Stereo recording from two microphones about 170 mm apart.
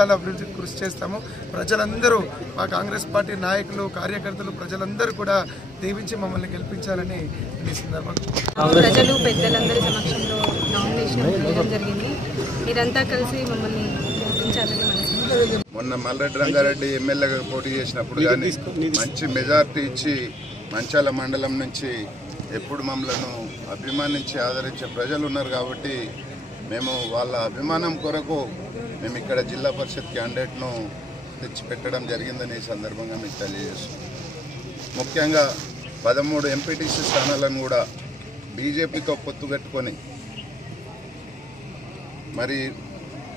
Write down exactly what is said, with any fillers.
అభివృద్ధికి కృషి చేస్తాము. ప్రజలందరూ మా కాంగ్రెస్ పార్టీ నాయకులు కార్యకర్తలు ప్రజలందరూ కూడా దీవించి మమ్మల్ని గెలిపించాలని ఈ సందర్భంగా ప్రజలు పెద్దలందరి సమక్షంలో నామినేషన్ వేయడం జరిగింది. మీరంతా కలిసి మమ్మల్ని గెలిపించాలని మనసు. మొన్న మల్రెడ్డి రంగారెడ్డి ఎమ్మెల్యేగా పోటీ చేసినప్పుడు కానీ మంచి మెజార్టీ ఇచ్చి మంచాల మండలం నుంచి ఎప్పుడు మమ్మల్ని అభిమానించి ఆదరించే ప్రజలు ఉన్నారు కాబట్టి మేము వాళ్ళ అభిమానం కొరకు మేము ఇక్కడ జిల్లా పరిషత్ క్యాండిడేట్ను తెచ్చిపెట్టడం జరిగిందని ఈ సందర్భంగా మీకు తెలియజేస్తున్నాం. ముఖ్యంగా పదమూడు ఎంపీటీసీ స్థానాలను కూడా బీజేపీతో పొత్తు పెట్టుకొని మరి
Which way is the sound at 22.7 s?
20° right (ahead or behind).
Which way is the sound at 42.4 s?
20° right (ahead or behind).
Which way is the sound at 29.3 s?
5° left (ahead or behind).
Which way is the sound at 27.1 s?
5° left (ahead or behind).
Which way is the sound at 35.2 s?
20° right (ahead or behind).